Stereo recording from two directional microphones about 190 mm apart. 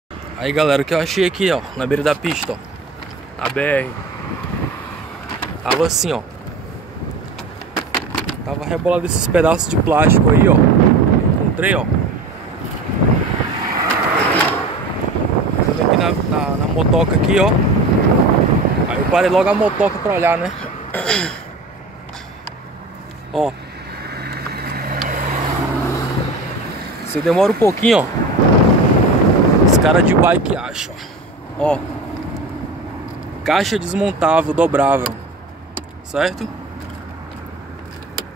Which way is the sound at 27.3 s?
Centre (ahead or behind).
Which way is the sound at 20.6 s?
5° left (ahead or behind).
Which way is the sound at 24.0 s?
55° right (ahead or behind).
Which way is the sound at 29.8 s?
Centre (ahead or behind).